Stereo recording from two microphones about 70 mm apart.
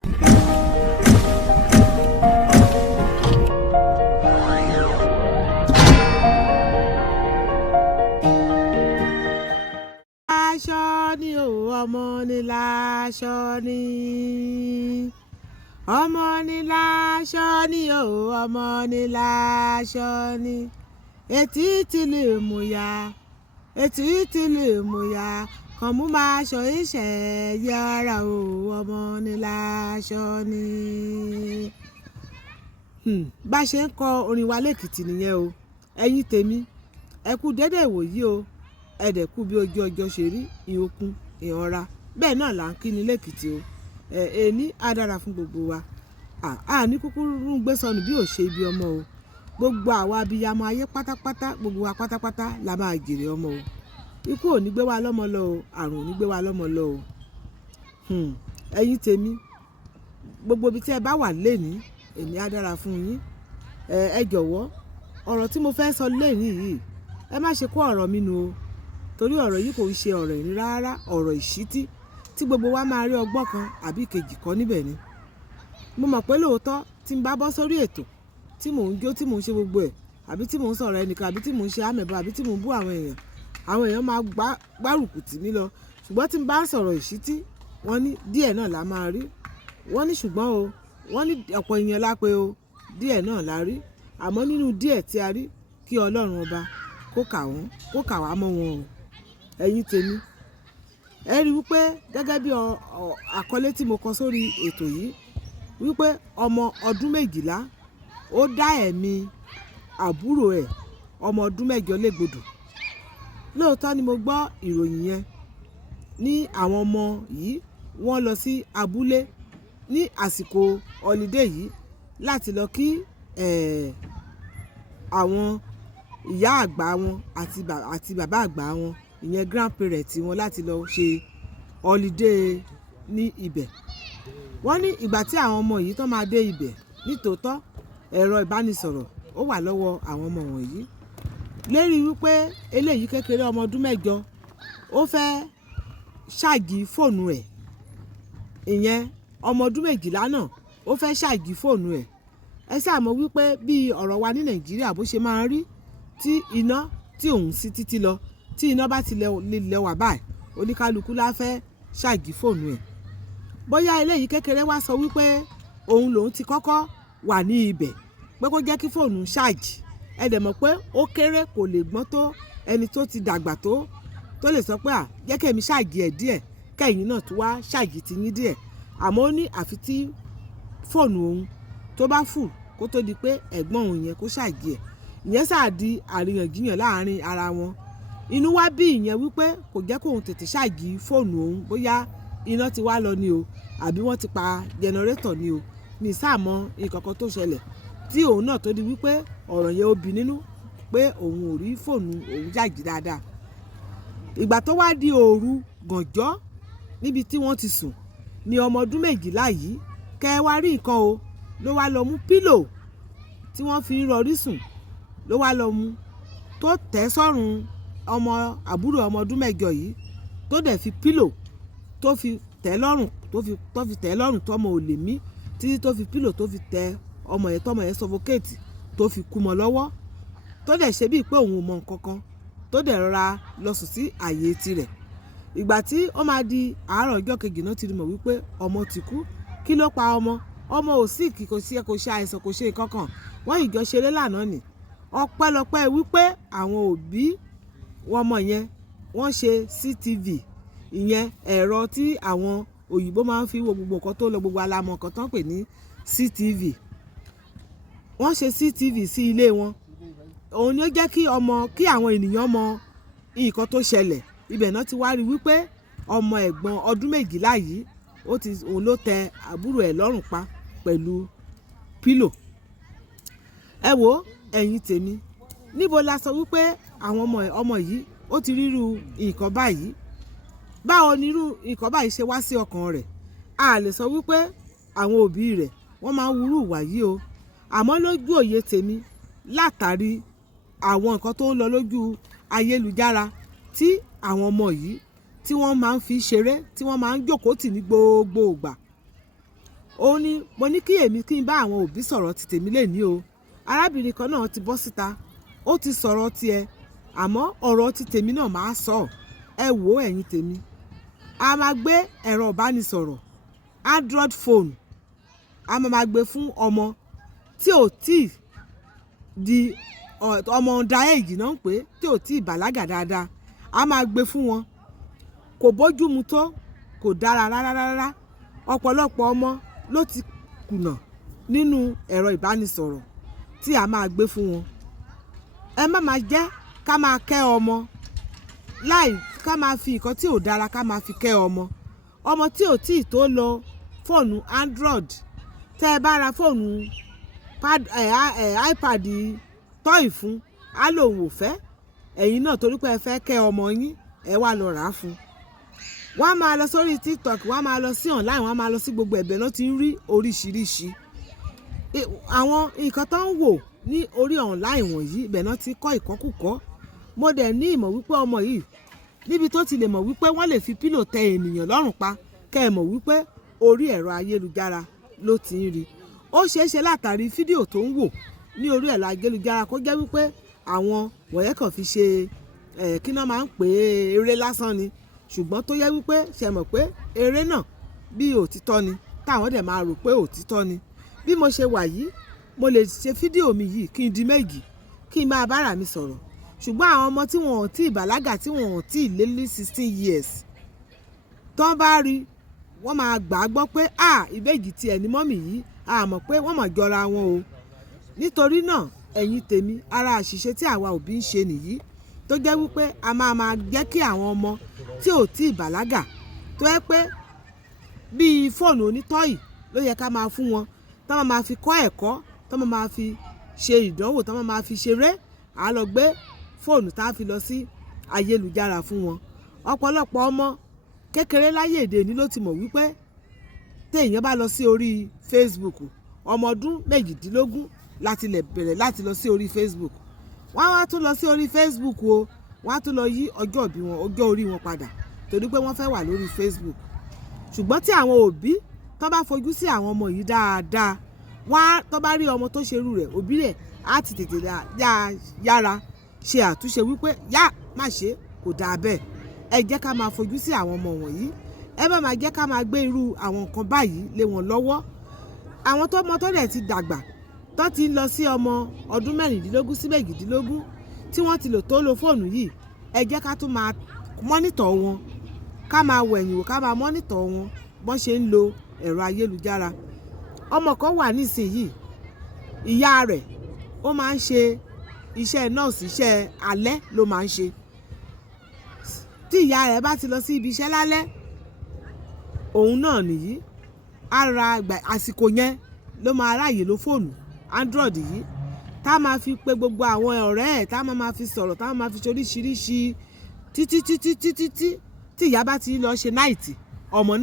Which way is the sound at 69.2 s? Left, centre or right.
Right.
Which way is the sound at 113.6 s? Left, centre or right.
Right.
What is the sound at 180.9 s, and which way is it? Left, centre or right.
Speech, right.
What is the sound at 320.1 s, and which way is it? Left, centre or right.
Speech, right.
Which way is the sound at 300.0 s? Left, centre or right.
Right.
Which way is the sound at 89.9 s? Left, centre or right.
Right.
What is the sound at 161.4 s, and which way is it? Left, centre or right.
Speech, right.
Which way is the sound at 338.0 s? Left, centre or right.
Left.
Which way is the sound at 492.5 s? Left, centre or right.
Right.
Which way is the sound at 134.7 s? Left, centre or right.
Right.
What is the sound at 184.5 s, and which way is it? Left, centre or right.
Speech, right.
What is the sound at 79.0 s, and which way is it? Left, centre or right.
Speech, right.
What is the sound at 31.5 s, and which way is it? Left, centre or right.
Children playing, left.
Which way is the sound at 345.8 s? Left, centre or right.
Right.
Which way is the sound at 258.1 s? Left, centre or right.
Right.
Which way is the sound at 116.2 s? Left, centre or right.
Right.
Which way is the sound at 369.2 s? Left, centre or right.
Right.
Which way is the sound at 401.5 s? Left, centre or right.
Right.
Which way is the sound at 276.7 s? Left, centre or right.
Right.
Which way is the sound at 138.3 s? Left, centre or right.
Right.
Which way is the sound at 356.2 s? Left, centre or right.
Right.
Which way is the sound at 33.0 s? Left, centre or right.
Right.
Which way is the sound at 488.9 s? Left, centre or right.
Right.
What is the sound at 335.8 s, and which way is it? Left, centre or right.
A man's voice, right.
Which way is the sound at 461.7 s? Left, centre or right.
Right.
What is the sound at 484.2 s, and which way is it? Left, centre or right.
Speech, right.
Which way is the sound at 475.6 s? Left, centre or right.
Right.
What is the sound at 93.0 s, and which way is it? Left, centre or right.
Speech, right.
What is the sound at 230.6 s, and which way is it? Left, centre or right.
Speech, right.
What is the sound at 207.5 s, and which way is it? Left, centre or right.
Speech, right.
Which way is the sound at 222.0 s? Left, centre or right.
Right.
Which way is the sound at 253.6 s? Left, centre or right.
Right.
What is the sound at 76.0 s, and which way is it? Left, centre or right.
Speech, right.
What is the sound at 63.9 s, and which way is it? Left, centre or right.
Speech, right.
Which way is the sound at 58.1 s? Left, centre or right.
Right.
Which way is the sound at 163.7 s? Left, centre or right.
Right.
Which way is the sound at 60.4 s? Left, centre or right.
Right.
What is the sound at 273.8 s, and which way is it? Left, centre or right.
A woman's voice, right.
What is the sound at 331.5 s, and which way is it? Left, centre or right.
A man's voice, right.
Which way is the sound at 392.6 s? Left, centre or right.
Right.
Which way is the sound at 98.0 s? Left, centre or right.
Right.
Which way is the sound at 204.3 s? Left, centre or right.
Right.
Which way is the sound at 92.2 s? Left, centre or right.
Right.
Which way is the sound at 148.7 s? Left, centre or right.
Right.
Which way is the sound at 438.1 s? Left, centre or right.
Right.